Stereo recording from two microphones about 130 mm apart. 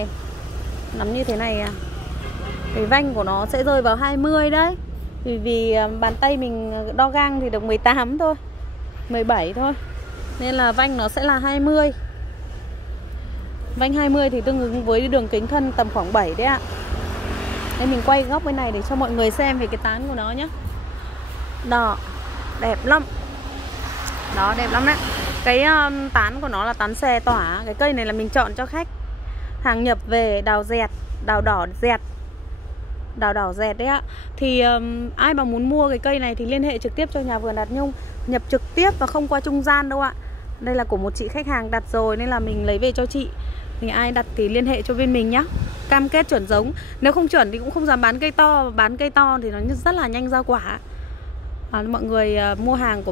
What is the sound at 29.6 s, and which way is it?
A woman's voice, 25° left (ahead or behind).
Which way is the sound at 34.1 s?
60° left (ahead or behind).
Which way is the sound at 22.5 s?
20° right (ahead or behind).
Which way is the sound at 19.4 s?
60° left (ahead or behind).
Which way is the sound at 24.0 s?
15° right (ahead or behind).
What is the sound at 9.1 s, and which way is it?
A woman's voice, 25° left (ahead or behind).